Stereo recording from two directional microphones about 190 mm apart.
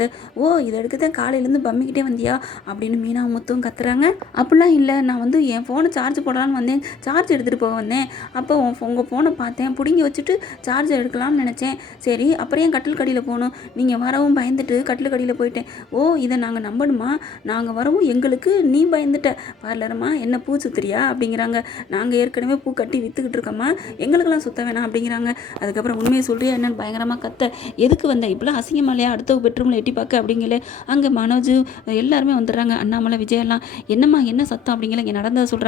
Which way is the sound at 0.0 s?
30° left (ahead or behind).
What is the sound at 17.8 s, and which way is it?
A woman's voice, 25° left (ahead or behind).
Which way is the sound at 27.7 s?
35° left (ahead or behind).